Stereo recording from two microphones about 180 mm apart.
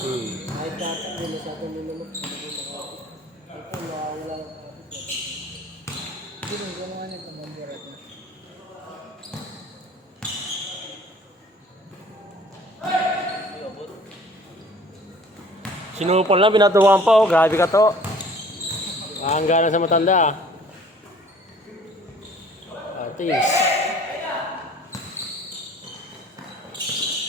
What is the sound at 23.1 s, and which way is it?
Speech, 45° left (ahead or behind).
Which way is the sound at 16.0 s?
35° right (ahead or behind).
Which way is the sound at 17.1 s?
5° left (ahead or behind).